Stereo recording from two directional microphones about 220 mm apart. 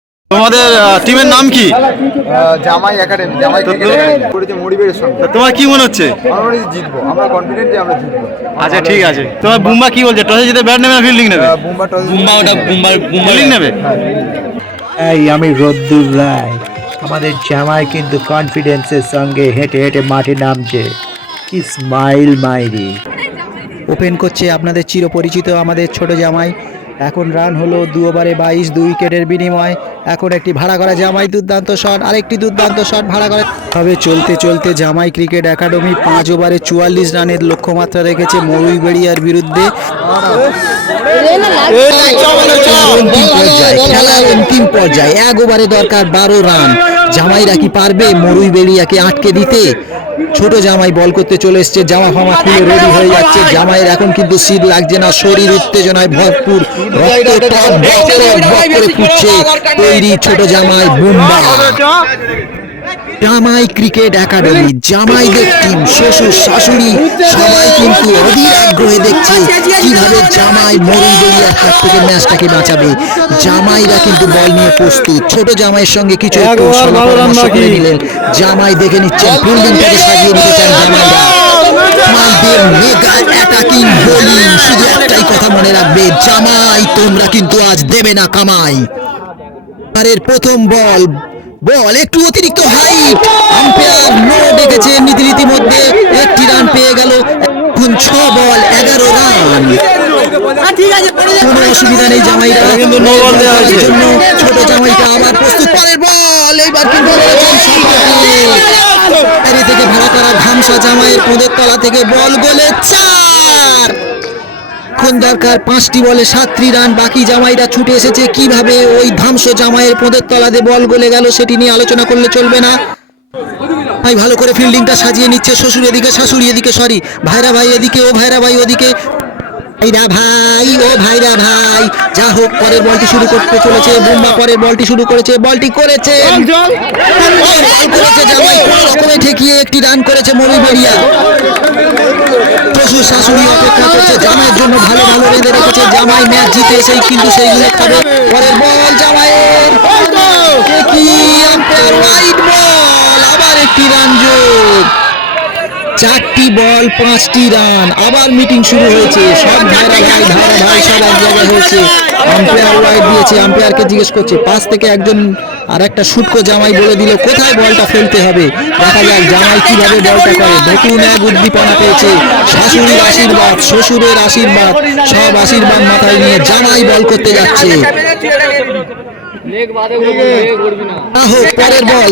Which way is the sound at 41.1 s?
30° right (ahead or behind).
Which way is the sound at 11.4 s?
10° left (ahead or behind).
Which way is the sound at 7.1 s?
10° left (ahead or behind).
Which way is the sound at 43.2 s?
50° left (ahead or behind).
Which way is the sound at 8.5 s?
Centre (ahead or behind).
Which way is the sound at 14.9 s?
Centre (ahead or behind).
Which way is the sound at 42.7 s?
30° left (ahead or behind).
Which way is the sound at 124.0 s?
50° left (ahead or behind).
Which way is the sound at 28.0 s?
40° left (ahead or behind).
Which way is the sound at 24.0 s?
45° left (ahead or behind).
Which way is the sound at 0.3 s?
5° right (ahead or behind).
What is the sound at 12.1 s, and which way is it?
A man's voice, 50° left (ahead or behind).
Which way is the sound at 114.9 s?
45° left (ahead or behind).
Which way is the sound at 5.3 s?
Centre (ahead or behind).